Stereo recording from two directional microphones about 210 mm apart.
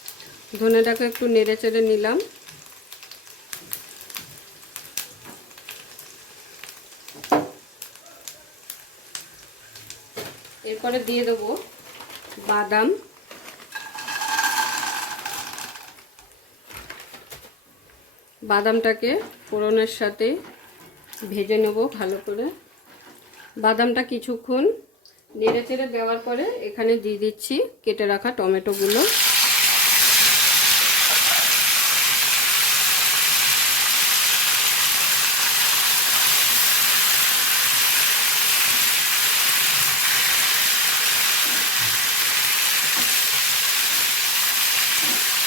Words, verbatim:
ধনেটাকে একটু নেড়ে চেড়ে নিলাম। এরপরে দিয়ে দেবো বাদাম, বাদামটাকে ফোড়নের সাথে ভেজে নেব ভালো করে। বাদামটা কিছুক্ষণ নেড়ে চেড়ে দেওয়ার পরে এখানে দিয়ে দিচ্ছি কেটে রাখা টমেটোগুলো।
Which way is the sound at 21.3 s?
35° left (ahead or behind).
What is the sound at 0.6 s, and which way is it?
Speech, 40° left (ahead or behind).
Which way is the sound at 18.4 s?
40° left (ahead or behind).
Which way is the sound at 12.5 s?
45° left (ahead or behind).